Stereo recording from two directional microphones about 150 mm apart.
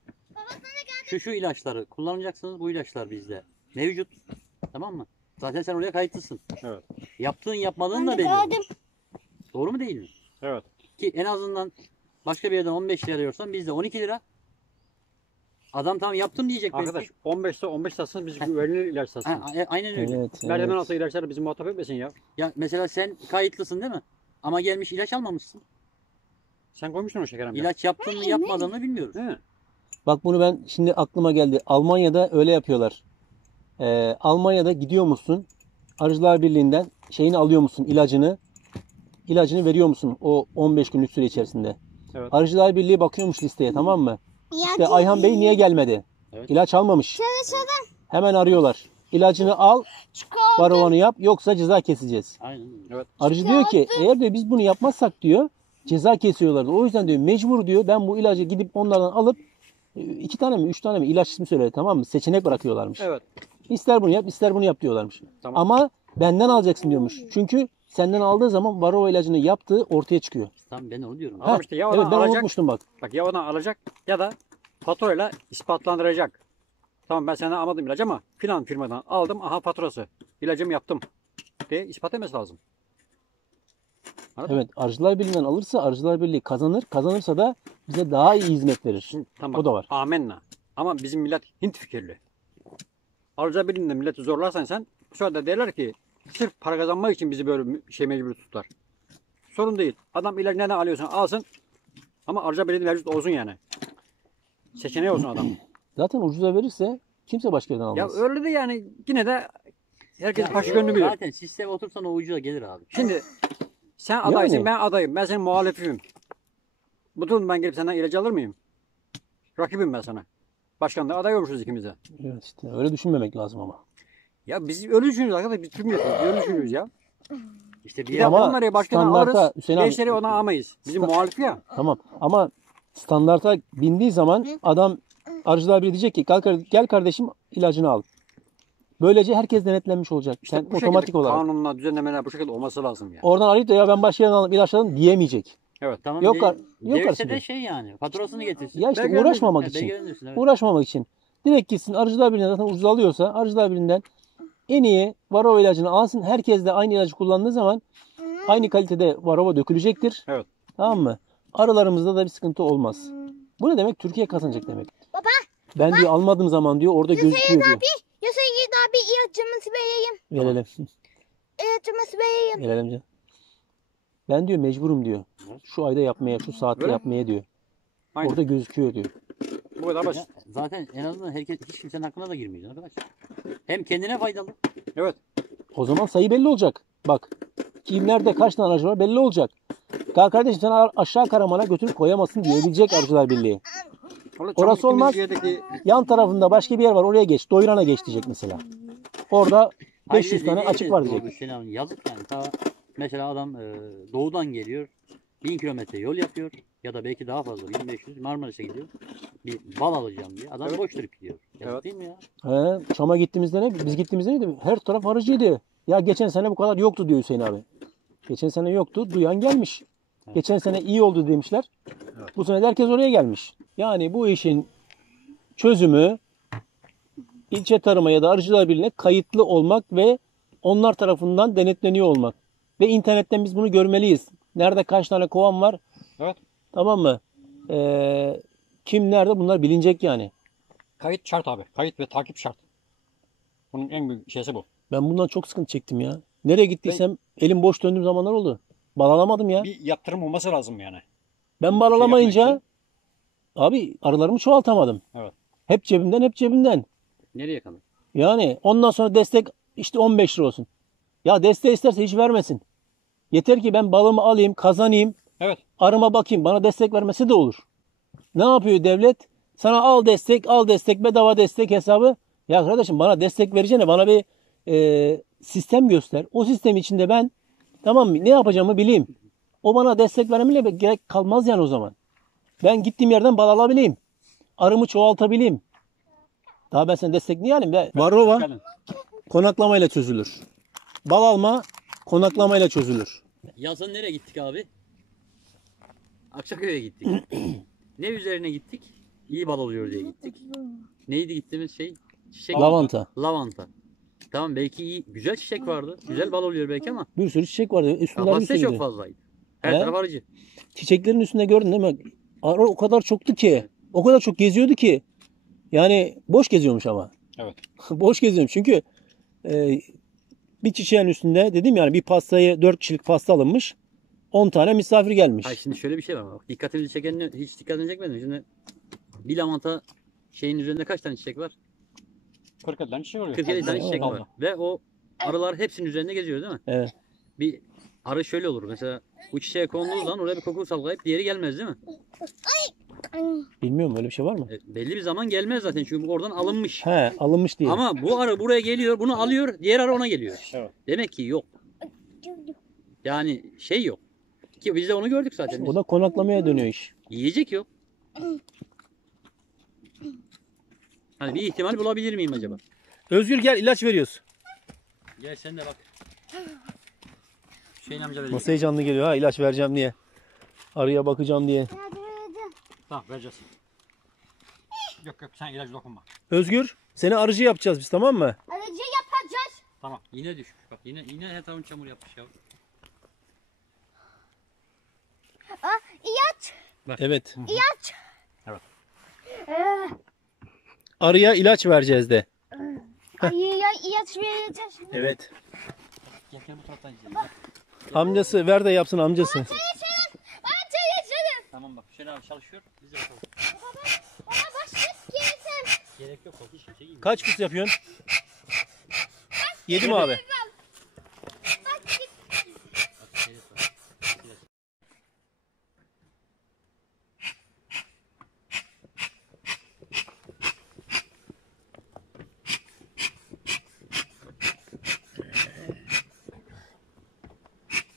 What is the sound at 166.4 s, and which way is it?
Speech, 30° right (ahead or behind).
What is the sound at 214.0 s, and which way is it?
Speech, 30° right (ahead or behind).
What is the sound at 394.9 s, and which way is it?
Speech, 20° left (ahead or behind).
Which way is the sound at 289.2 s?
20° right (ahead or behind).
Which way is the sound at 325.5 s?
10° right (ahead or behind).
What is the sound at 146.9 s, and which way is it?
Speech, 10° left (ahead or behind).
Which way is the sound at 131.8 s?
30° right (ahead or behind).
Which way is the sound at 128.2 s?
20° right (ahead or behind).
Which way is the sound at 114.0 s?
15° right (ahead or behind).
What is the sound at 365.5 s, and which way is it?
Speech, 90° left.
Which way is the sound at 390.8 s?
30° left (ahead or behind).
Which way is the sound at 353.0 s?
5° right (ahead or behind).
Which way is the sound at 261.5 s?
40° right (ahead or behind).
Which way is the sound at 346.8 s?
55° right (ahead or behind).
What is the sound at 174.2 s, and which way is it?
Speech, 30° right (ahead or behind).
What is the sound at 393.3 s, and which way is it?
Speech, 15° right (ahead or behind).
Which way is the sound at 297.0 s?
45° right (ahead or behind).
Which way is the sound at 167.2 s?
80° left.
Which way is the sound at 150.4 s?
30° right (ahead or behind).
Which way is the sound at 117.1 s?
15° right (ahead or behind).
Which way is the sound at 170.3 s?
30° right (ahead or behind).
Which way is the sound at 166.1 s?
30° right (ahead or behind).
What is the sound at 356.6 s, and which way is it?
Speech, 40° right (ahead or behind).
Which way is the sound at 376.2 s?
15° left (ahead or behind).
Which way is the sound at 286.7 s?
45° right (ahead or behind).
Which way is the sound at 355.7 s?
45° right (ahead or behind).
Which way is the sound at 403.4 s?
20° right (ahead or behind).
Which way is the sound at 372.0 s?
Centre (ahead or behind).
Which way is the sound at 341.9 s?
35° left (ahead or behind).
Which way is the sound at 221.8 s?
45° left (ahead or behind).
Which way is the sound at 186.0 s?
30° right (ahead or behind).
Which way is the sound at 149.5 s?
15° left (ahead or behind).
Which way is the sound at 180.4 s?
20° left (ahead or behind).